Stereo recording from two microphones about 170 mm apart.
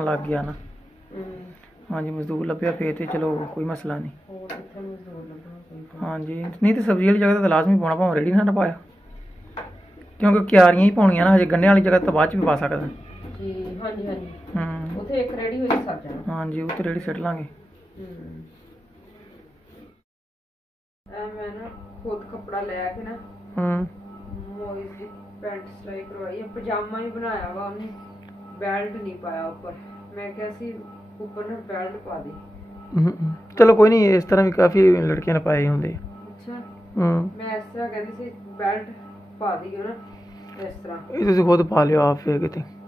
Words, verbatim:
लग गया ना। हाँ जी मजदूर लभ्या फिर तो चलो कोई मसला नहीं। हाँ जी नहीं तो सब्जी वाली जगह तो लाजमी पाना भावें रेडी ना पाया क्योंकि क्यारियां ही पाउणियां ना, हजे गन्ने वाली जगह तो बाद च भी पा सकदा। हाँ जी हाँ जी हम्म उत्थे एक रेडी होई सक जाना। हाँ जी उत्थे रेडी सट लांगे। मैं ना खुद कपड़ा लेके ना मोइज दी पैंट सिलाई करवाई, पजामा ही बनाया वा उन्हें, बेल्ट नहीं पाया ऊपर। मैं कैसी ऊपर ना बेल्ट पा दी। चलो कोई नहीं, इस तरह भी काफी लड़कियां ने पाए होंगे। अच्छा मैं इस तरह कहती सी बेल्ट पा दी हो ना इस तरह। ये तुसी खुद पा लियो आप फिर किते।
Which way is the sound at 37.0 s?
20° left (ahead or behind).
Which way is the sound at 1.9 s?
5° left (ahead or behind).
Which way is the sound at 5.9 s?
Centre (ahead or behind).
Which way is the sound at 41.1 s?
20° left (ahead or behind).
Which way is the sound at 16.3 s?
5° left (ahead or behind).